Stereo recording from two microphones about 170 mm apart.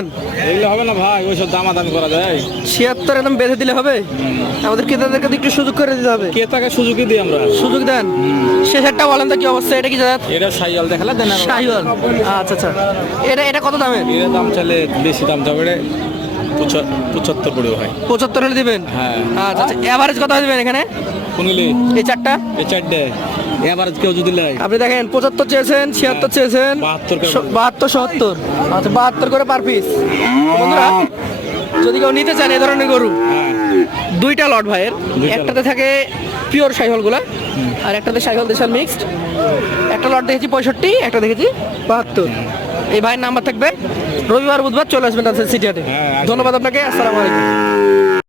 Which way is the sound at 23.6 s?
65° left (ahead or behind).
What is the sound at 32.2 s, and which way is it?
A man's voice, 10° left (ahead or behind).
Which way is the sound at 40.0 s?
5° right (ahead or behind).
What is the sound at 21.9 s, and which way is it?
A man's voice, 5° left (ahead or behind).